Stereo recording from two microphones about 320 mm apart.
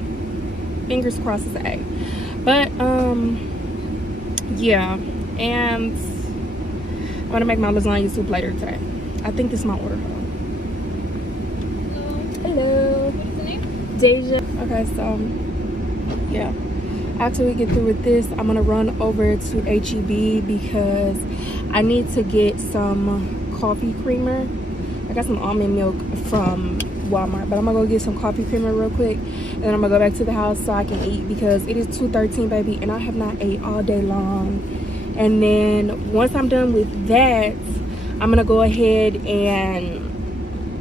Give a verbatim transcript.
Fingers crossed it's an A. But um yeah, and I'm gonna make my lasagna soup later today. I think this is my order. Hello. What's the name? Deja. Okay, so yeah, after we get through with this, I'm gonna run over to H E B because I need to get some coffee creamer. I got some almond milk from Walmart, but I'm gonna go get some coffee creamer real quick, and then I'm gonna go back to the house so I can eat because it is two thirteen, baby, and I have not ate all day long. And then once I'm done with that, I'm gonna go ahead and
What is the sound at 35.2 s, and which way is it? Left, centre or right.
Speech, centre.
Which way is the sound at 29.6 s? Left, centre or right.
Centre.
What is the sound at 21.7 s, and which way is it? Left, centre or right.
Speech, centre.